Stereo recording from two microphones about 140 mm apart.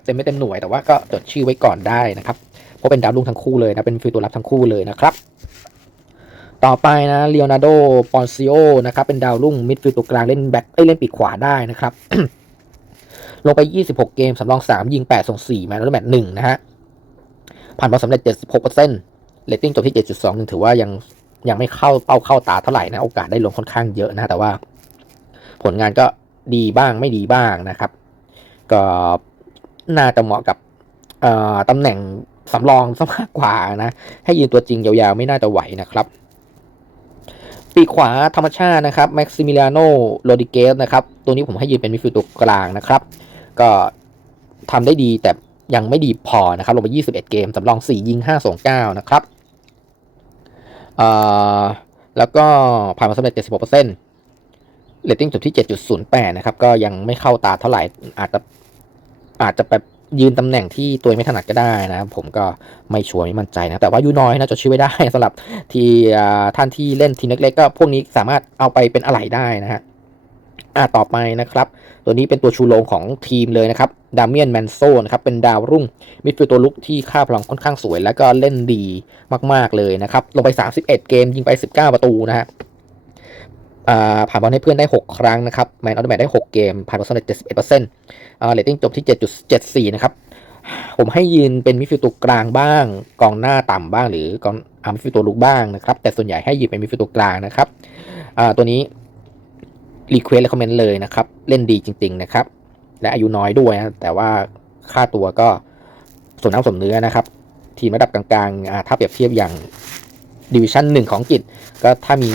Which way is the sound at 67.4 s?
15° left (ahead or behind).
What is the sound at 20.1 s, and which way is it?
Speech, 20° left (ahead or behind).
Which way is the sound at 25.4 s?
10° left (ahead or behind).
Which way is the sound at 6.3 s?
Centre (ahead or behind).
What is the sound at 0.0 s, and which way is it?
Speech, 10° left (ahead or behind).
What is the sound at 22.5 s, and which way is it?
Speech, 15° left (ahead or behind).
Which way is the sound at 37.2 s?
10° left (ahead or behind).